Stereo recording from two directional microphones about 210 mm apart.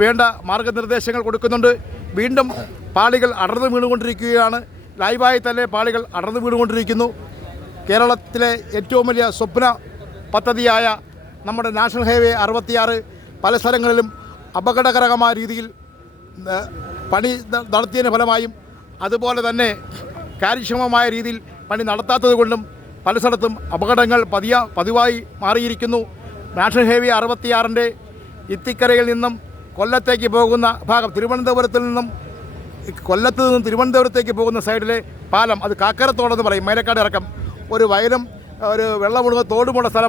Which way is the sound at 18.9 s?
Centre (ahead or behind).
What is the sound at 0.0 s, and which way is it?
A man's voice, 10° left (ahead or behind).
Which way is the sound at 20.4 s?
5° left (ahead or behind).